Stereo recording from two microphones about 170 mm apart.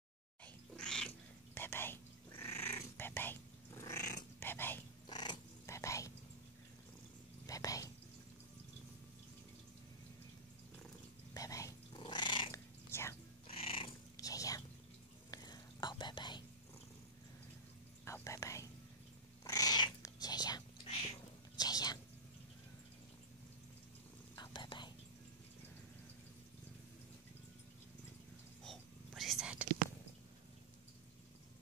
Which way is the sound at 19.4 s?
20° left (ahead or behind).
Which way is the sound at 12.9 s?
15° left (ahead or behind).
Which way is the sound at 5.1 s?
25° left (ahead or behind).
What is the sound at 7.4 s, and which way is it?
Whispering, 20° left (ahead or behind).